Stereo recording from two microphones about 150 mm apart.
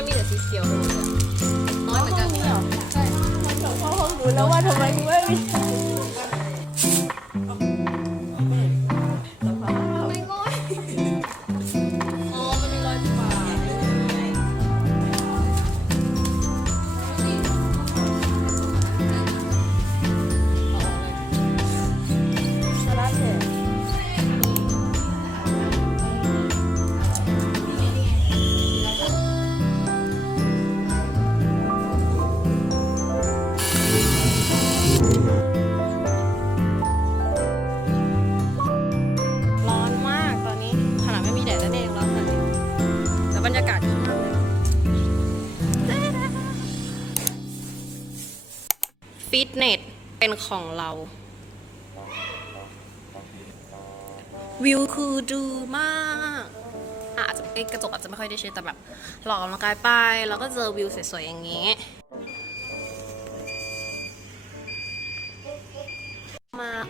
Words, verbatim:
มีแต่สีเขียวน้อยเหมือนกันนี่หรอใช่พ่อห้องดูแล้วว่าทำไมไม่มีบรรยากาศดีมากเลยฟิตเนสเป็นของเราวิวคือดีมากอาจจะกระจกอาจจะไม่ค่อยได้เช็ดแต่แบบหลอกกำลังกายไปแล้วก็เจอวิวสวยๆอย่างนี้มา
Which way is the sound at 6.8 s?
5° right (ahead or behind).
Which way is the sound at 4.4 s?
5° right (ahead or behind).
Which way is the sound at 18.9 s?
Centre (ahead or behind).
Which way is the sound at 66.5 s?
Centre (ahead or behind).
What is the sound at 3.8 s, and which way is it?
Music, 25° right (ahead or behind).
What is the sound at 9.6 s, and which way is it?
Music, centre (ahead or behind).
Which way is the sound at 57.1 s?
10° left (ahead or behind).